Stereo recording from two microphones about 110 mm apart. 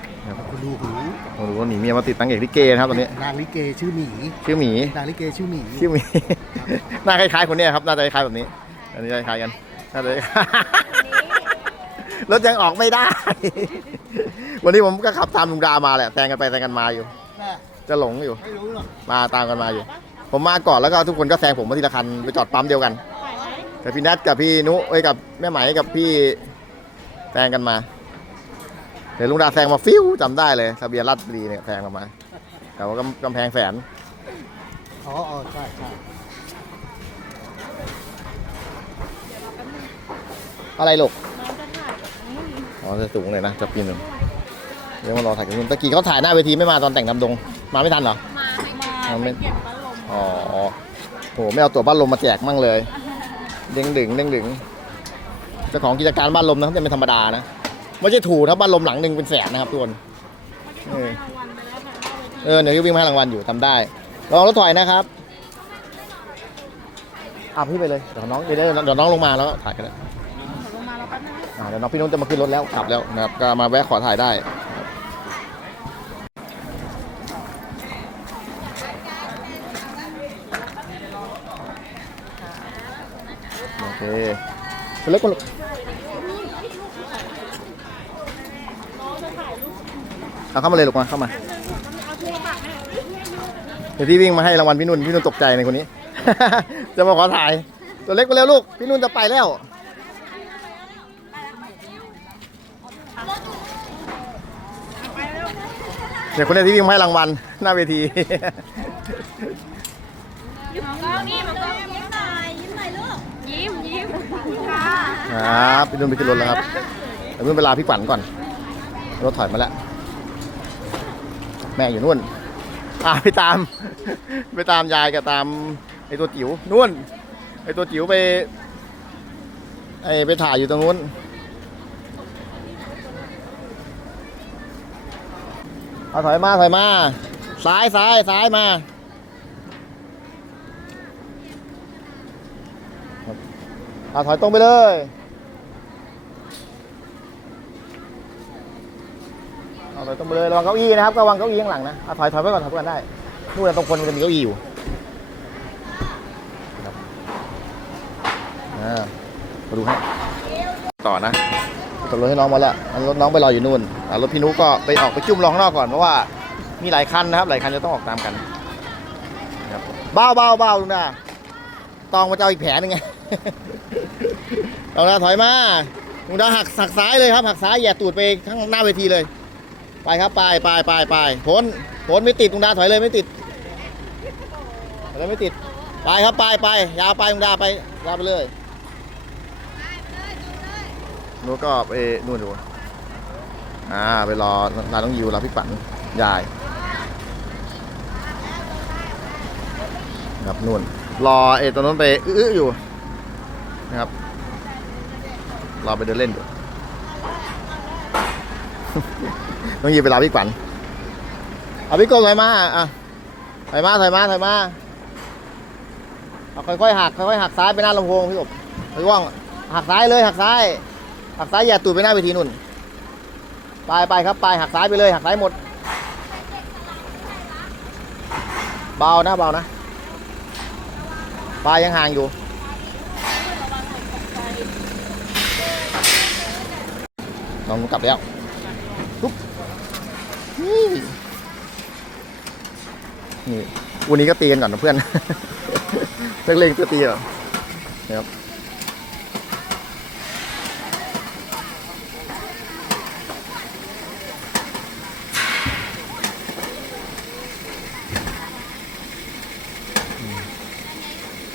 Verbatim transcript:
คุณดูคุณรู้คุณรู้ว่าหมีเมียมาติดนางเอกลิเกนะครับตอนนี้นางลิเกชื่อหมีชื่อหมีนางลิเกชื่อหมีชื่อหมีหน้าคล้ายๆคนนี้ครับน่าจะคล้ายแบบนี้อันนี้คล้ายกันน่าจะรถยังออกไม่ได้วันนี้ผมก็ขับตามลุงดามาแหละแซงกันไปแซงกันมาอยู่จะหลงอยู่มาตามกันมาอยู่ผมมาก่อนแล้วก็ทุกคนก็แซงผมมาทีละคันไปจอดปั๊มเดียวกันแต่พี่นัทกับพี่นุเอ้ยกับแม่ไหมกับพี่แซงกันมาเดี๋ยวลุงดาแซงมาฟิวจำได้เลยทะเบียนราชบุรีเนี่ยแซงมามาแต่ว่ากำแพงแสนอ๋อใช่ใช่อะไรลูกอ๋อจะสูงเลยนะจะปีนหนึ่งเดี๋ยวมารอถ่ายกันนู่นตะกี้เขาถ่ายหน้าเวทีไม่มาตอนแต่งดำดงมาไม่ทันเหรอมาไม่เก็บบ้านลมอ๋อโหไม่เอาตัวบ้านลมมาแจกมั่งเลยเด้งดึงเด้งดึงเจ้าของกิจการบ้านลมนะเขาเป็นธรรมดานะไม่ใช่ถูกถ้าบ้านลมหลังหนึ่งเป็นแสนนะครับทุกคนเออเดี๋ยววิ่งมาให้รางวัลอยู่ทำได้ลองรถถอยนะครับเอาพี่ไปเลยเดี๋ยวน้องเดี๋ยวเดี๋ยวน้องลงมาแล้วถ่ายกันเลยเดี๋ยวน้องพี่นุ้นจะมาขึ้นรถแล้วขับแล้วนะครับก็มาแวะขอถ่ายได้โอเคเล็กคนเอาเข้ามาเลยลูกมาเข้ามาเดี๋ยวที่วิ่งมาให้รางวัลพี่นุ่นพี่นุ่นตกใจในคนนี้ จะมาขอถ่ายตัวเล็กไปเร็วลูกพี่นุ่นจะไปแล้วเดี๋ยวคนนี้ที่วิ่งมาให้รางวัลหน้าเวทียิ้มยิ้มหน่อยยิ้มหน่อยลูกยิ้มยิ้มครับพี่นุ่นไปขึ้นรถแล้วครับเดี๋ยวนุ่นไปลาพี่ขวัญก่อนรถถอยมาแล้วแม่อยู่นู่นอ่าไปตามไปตามยายกับตามไอตัวจิ๋วนู่นไอตัวจิ๋วไปไอไปถ่ายอยู่ตรงนู้นเอาถอยมาถอยมาซ้ายซ้ายซ้ายมาเอาถอยตรงไปเลยเอาถอยตรงไปเลยระวังเก้าอี้นะครับระวังเก้าอี้ข้างหลังนะเอาถอยถอยไปก่อนถอยไปก่อนได้นู่นตรงคนมันจะมีเก้าอี้อยู่มาดูให้ต่อนะตกรถให้น้องมาแล้วรถน้องไปรออยู่นู่นรถพี่นุก็ไปออกไปจุ่มรอข้างนอกก่อนเพราะว่ามีหลายคันนะครับหลายคันจะต้องออกตามกันเบ้าเบ้าเบ้าลุงนะตองมาเจ้าอีกแผลนึงไงเราถอยมาลุงดาหักหักซ้ายเลยครับหักซ้ายแย่ตูดไปข้างหน้าเวทีเลยไปครับไปไปไปไปพ้นพ้นไม่ติดลุงดาถอยเลยไม่ติดอะไรไม่ติดไปครับไปไปยาวไปลุงดาไปยาวไปเลยนู้นก็ไปนู่นดูอ่าไปรอร้านน้องยิวรอพี่ปั่นยายครับนู่นรอไอ้ตอนนั้นไปอื้ออยู่นะครับรอไปเดินเล่นอยู่น้องยิวไปรอพี่ปั่นเอาพี่โก้ถอยมาอ่ะถอยมาถอยมาถอยมาเอาค่อยๆหักค่อยๆหักซ้ายไปหน้าลำโพงพี่กบพี่ว่องหักซ้ายเลยหักซ้ายหักซ้ายอย่าตูดไปหน้าเวทีนุ่นไปไปครับไปหักซ้ายไปเลยหักซ้ายหมดเบานะเบานะปลายยังห่างอยู่น้องกลับแล้วปุ๊บนี่นี่วันนี้ก็ตีกันก่อนนะเพื่อนเล่นเล่นตีก่อนนะครับ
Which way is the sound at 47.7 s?
55° left (ahead or behind).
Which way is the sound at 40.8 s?
40° left (ahead or behind).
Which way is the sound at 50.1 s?
55° left (ahead or behind).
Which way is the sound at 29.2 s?
30° left (ahead or behind).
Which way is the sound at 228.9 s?
20° left (ahead or behind).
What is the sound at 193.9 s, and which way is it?
Speech, 20° left (ahead or behind).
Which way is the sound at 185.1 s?
55° left (ahead or behind).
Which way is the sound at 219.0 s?
40° left (ahead or behind).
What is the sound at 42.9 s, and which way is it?
Speech, 65° left (ahead or behind).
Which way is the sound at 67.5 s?
35° left (ahead or behind).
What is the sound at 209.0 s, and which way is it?
Vehicle, 45° left (ahead or behind).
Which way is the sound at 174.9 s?
90° left.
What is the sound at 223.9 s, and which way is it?
Speech, 20° left (ahead or behind).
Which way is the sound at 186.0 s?
70° left (ahead or behind).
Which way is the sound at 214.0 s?
30° left (ahead or behind).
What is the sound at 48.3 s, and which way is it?
Dishes, 30° left (ahead or behind).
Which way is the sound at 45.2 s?
40° left (ahead or behind).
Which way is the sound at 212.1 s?
40° left (ahead or behind).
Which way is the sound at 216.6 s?
15° left (ahead or behind).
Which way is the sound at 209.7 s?
30° left (ahead or behind).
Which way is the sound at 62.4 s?
65° left (ahead or behind).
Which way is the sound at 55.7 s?
50° left (ahead or behind).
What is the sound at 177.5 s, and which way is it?
Speech, 90° left.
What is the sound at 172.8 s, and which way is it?
Speech, 50° left (ahead or behind).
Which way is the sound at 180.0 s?
90° left.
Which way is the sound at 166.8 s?
20° left (ahead or behind).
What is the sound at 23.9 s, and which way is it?
A man's voice, 25° left (ahead or behind).